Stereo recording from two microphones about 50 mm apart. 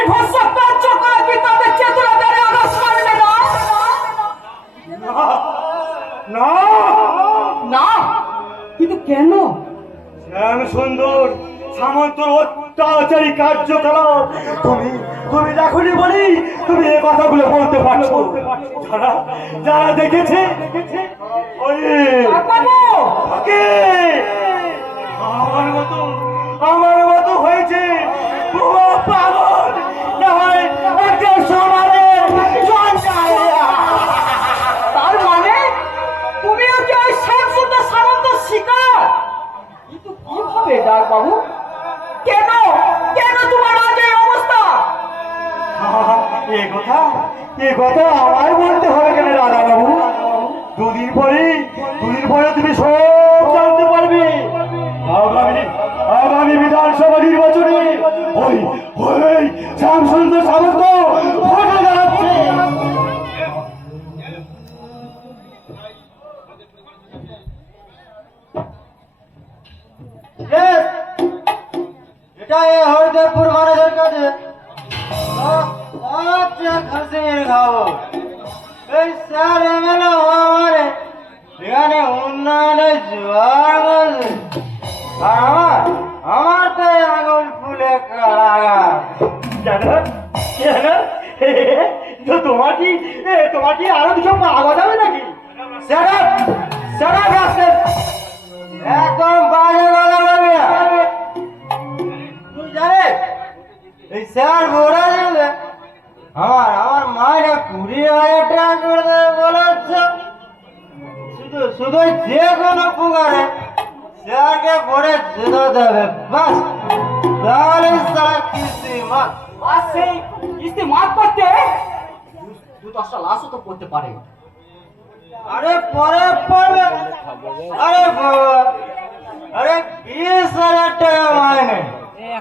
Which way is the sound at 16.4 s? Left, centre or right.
Left.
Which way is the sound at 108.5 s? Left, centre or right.
Left.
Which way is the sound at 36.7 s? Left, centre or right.
Left.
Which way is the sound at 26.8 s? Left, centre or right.
Left.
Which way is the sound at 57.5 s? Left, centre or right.
Left.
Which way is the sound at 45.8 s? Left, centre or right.
Left.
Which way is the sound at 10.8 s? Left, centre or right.
Centre.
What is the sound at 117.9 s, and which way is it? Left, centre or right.
Music, left.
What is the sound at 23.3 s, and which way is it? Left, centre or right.
Crowd, left.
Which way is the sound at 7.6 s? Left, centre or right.
Left.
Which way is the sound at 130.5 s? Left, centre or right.
Left.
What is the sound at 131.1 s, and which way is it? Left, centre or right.
A man's voice, centre.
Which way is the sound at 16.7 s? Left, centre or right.
Left.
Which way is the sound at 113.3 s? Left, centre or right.
Left.